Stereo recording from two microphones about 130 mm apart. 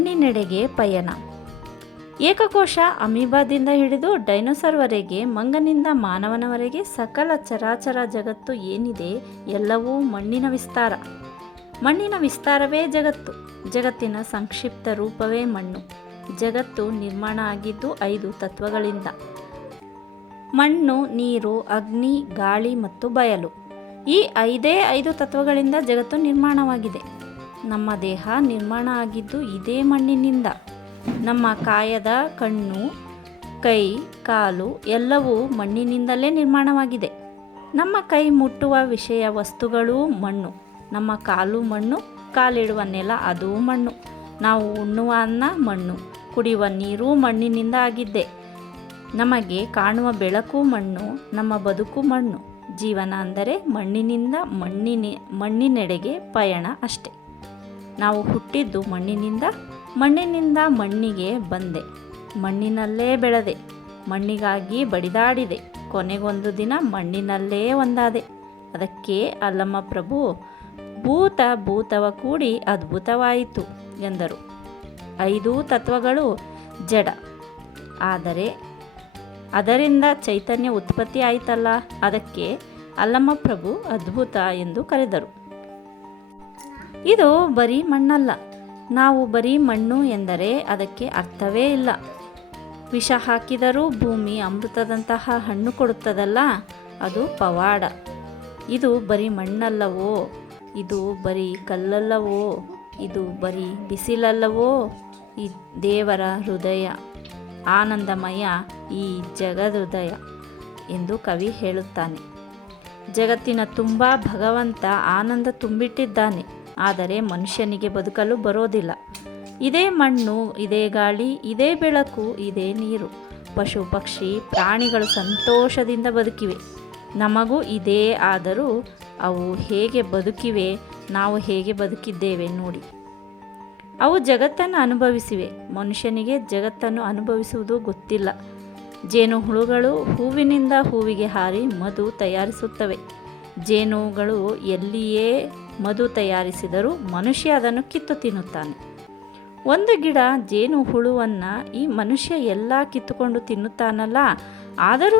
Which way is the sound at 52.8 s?
40° left (ahead or behind).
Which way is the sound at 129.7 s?
45° left (ahead or behind).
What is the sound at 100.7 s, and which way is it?
A woman's voice, 45° left (ahead or behind).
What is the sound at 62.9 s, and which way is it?
A woman's voice, 40° left (ahead or behind).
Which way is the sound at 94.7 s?
45° left (ahead or behind).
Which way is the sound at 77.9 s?
35° left (ahead or behind).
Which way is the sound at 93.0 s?
55° left (ahead or behind).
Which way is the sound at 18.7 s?
35° left (ahead or behind).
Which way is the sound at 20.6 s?
60° left (ahead or behind).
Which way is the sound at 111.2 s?
50° left (ahead or behind).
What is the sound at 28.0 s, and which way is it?
A woman's voice, 50° left (ahead or behind).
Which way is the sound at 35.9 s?
45° left (ahead or behind).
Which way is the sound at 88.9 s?
55° left (ahead or behind).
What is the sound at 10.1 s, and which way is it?
Speech, 30° left (ahead or behind).